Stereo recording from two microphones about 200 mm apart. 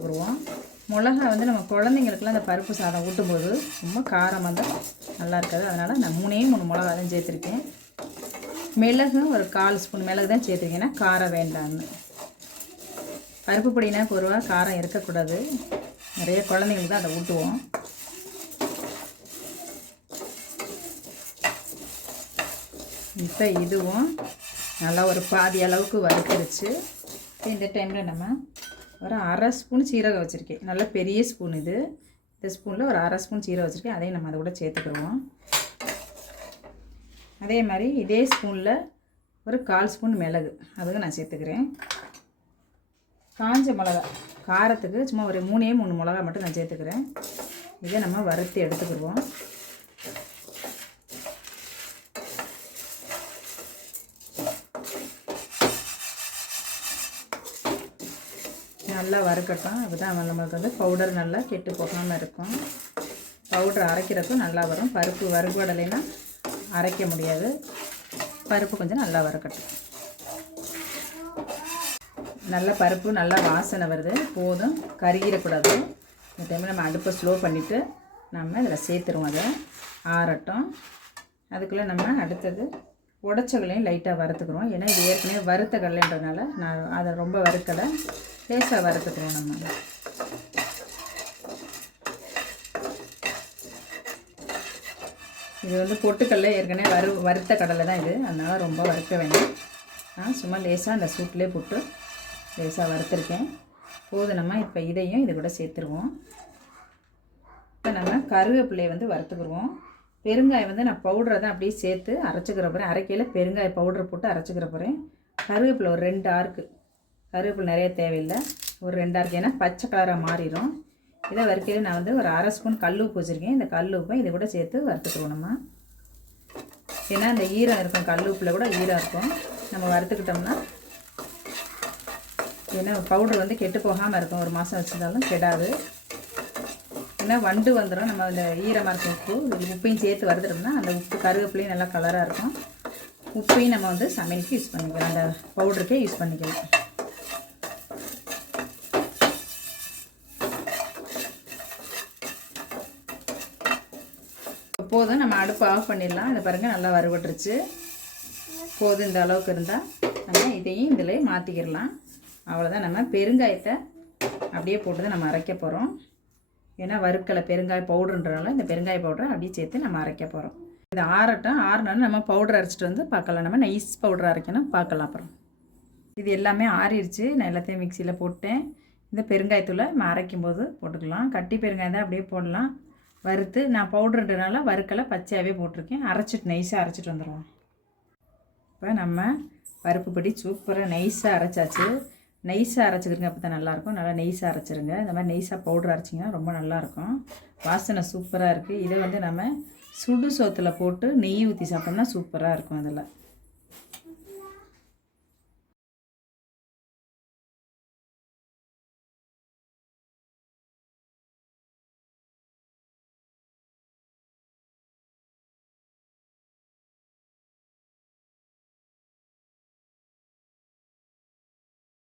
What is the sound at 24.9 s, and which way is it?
Speech, 55° left (ahead or behind).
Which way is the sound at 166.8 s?
55° left (ahead or behind).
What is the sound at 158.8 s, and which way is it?
Speech, 55° left (ahead or behind).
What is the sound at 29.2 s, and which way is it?
Speech, 55° left (ahead or behind).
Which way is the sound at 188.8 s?
55° left (ahead or behind).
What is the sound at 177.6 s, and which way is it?
A woman's voice, 55° left (ahead or behind).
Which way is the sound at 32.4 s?
60° left (ahead or behind).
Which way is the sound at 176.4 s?
60° left (ahead or behind).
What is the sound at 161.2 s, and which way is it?
Speech, 55° left (ahead or behind).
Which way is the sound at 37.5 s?
50° left (ahead or behind).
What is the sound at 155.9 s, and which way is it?
Speech, 55° left (ahead or behind).